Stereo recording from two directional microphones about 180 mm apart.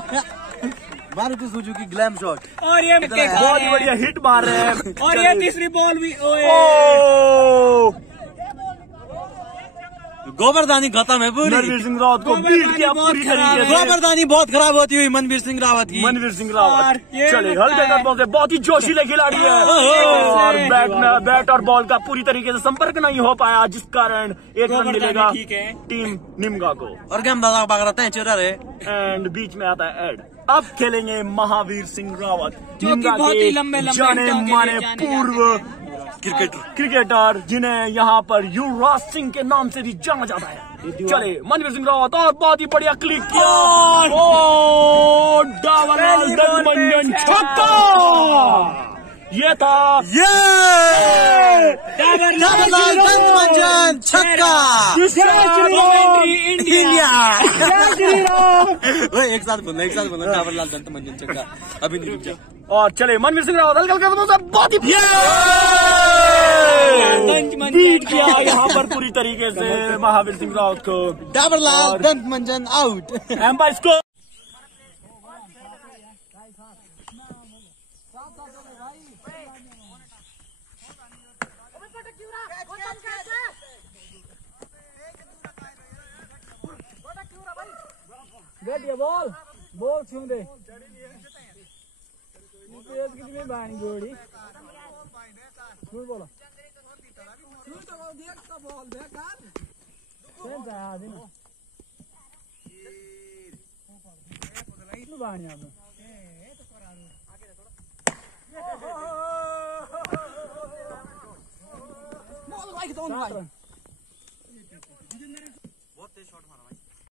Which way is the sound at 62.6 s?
20° right (ahead or behind).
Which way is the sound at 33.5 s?
60° left (ahead or behind).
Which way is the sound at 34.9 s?
25° right (ahead or behind).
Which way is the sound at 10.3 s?
35° left (ahead or behind).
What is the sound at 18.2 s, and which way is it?
A man's voice, 20° right (ahead or behind).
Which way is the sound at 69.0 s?
30° right (ahead or behind).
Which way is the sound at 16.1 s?
20° right (ahead or behind).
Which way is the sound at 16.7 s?
85° left.